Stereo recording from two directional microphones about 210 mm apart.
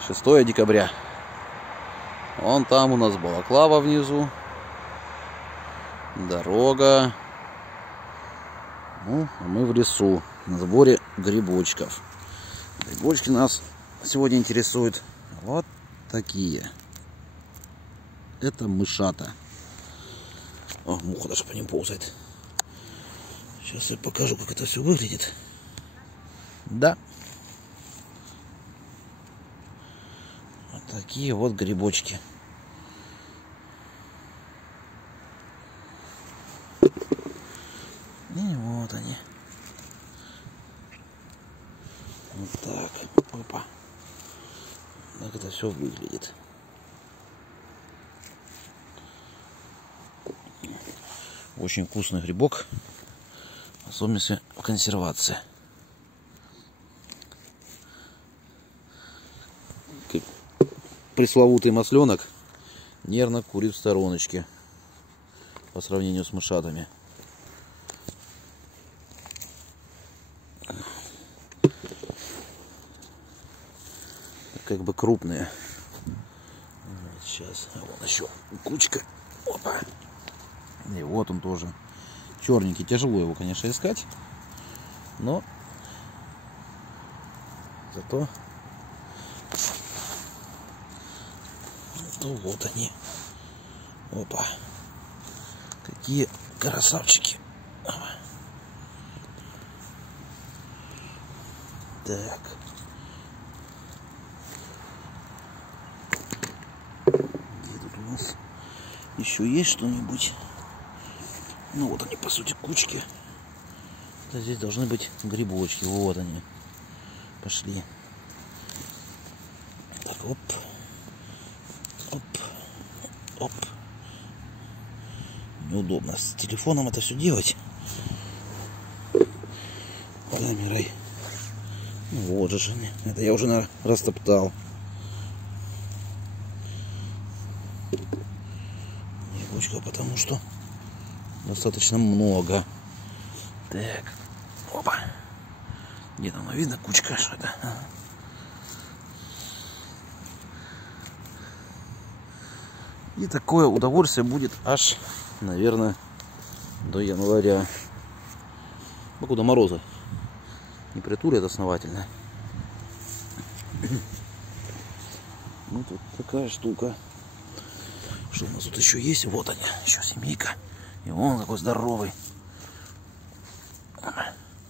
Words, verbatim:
шестое декабря. Вон там у нас Балаклава внизу. Дорога. Ну, а мы в лесу на сборе грибочков. Грибочки нас сегодня интересуют вот такие. Это мышата. О, муха даже по ним ползает. Сейчас я покажу, как это все выглядит. Да. Вот такие вот грибочки. И вот они. Вот так. Опа. Так это все выглядит. Очень вкусный грибок. Особенно в консервации. Пресловутый масленок нервно курит в стороночке по сравнению с мышатами. Как бы крупные. Вот сейчас. А вон еще кучка. Опа. И вот он тоже. Черненький. Тяжело его, конечно, искать. Но зато ну вот они. Опа. Какие красавчики. Так. Где тут у нас еще есть что-нибудь? Ну вот они, по сути, кучки. Да, здесь должны быть грибочки. Вот они. Пошли. Так, оп. Оп. Оп. Неудобно с телефоном это все делать. Камерой. Ну, вот же они. Это я уже, наверное, растоптал. Грибочков, потому что достаточно много. Так. Опа. Где там видно кучка, что это? И такое удовольствие будет аж, наверное, до января. Покуда морозы не притурят основательно. Вот вот такая штука. Что у нас тут еще есть? Вот они, еще семейка. И вон какой здоровый.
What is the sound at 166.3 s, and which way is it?
Speech, 30° right (ahead or behind).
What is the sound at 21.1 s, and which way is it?
Speech, 30° left (ahead or behind).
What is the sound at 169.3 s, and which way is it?
Speech, 25° left (ahead or behind).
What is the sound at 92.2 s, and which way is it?
Speech, 25° left (ahead or behind).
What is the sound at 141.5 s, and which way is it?
Speech, 45° left (ahead or behind).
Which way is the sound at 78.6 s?
20° left (ahead or behind).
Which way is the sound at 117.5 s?
20° left (ahead or behind).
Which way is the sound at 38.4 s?
15° left (ahead or behind).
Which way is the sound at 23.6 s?
40° left (ahead or behind).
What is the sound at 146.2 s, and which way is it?
Speech, 10° left (ahead or behind).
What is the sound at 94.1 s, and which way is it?
Speech, 30° left (ahead or behind).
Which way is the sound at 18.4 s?
25° left (ahead or behind).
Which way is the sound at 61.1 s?
40° left (ahead or behind).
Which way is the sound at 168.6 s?
55° left (ahead or behind).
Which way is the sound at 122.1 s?
35° left (ahead or behind).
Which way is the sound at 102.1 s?
15° left (ahead or behind).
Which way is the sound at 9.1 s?
Centre (ahead or behind).